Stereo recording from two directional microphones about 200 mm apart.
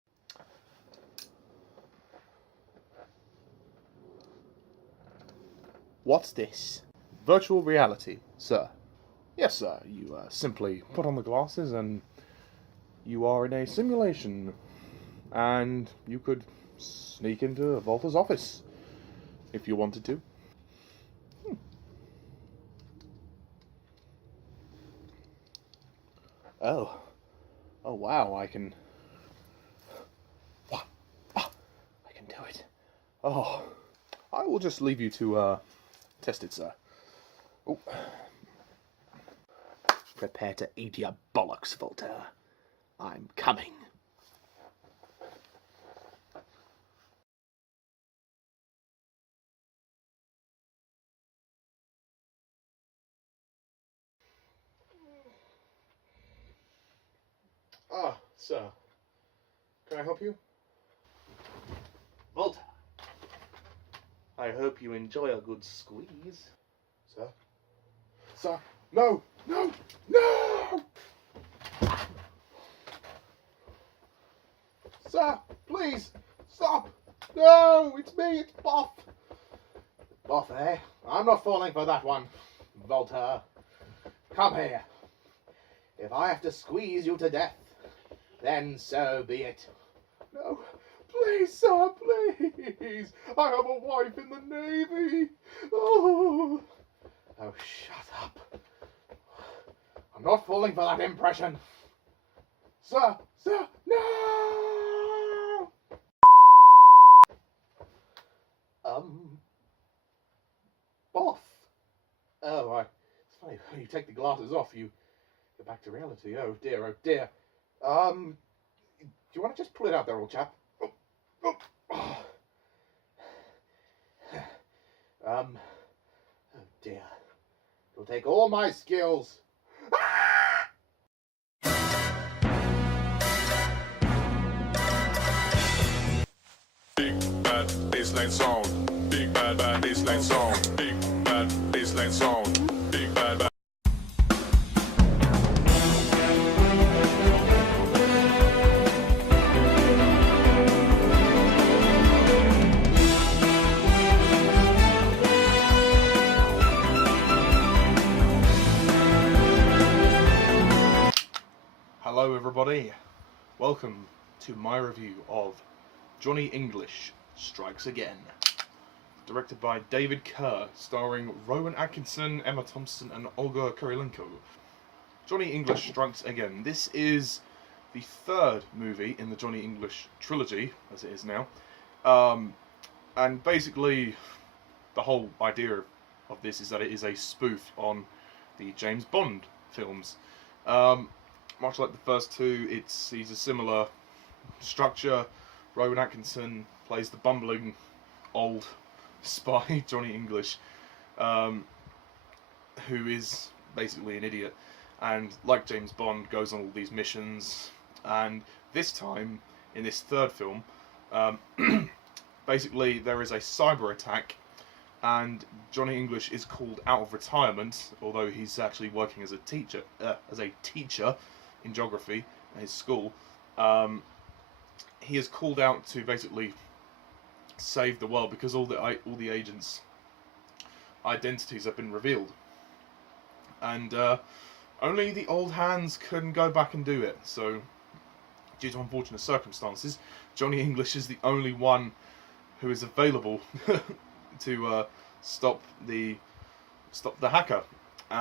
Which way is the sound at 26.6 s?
15° right (ahead or behind).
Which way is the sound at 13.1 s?
25° right (ahead or behind).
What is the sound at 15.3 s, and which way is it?
Speech, 20° right (ahead or behind).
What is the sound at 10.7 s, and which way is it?
Speech, 20° right (ahead or behind).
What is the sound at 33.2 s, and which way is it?
Speech, 10° right (ahead or behind).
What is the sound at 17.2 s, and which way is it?
Speech, 20° right (ahead or behind).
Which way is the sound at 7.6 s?
25° right (ahead or behind).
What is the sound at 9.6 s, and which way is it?
Speech, 35° right (ahead or behind).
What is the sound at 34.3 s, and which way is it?
Speech, 30° right (ahead or behind).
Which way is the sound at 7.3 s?
45° right (ahead or behind).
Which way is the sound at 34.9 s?
20° right (ahead or behind).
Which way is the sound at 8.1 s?
15° right (ahead or behind).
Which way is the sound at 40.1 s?
15° right (ahead or behind).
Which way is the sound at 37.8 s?
Centre (ahead or behind).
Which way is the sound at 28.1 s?
15° right (ahead or behind).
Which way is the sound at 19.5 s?
25° right (ahead or behind).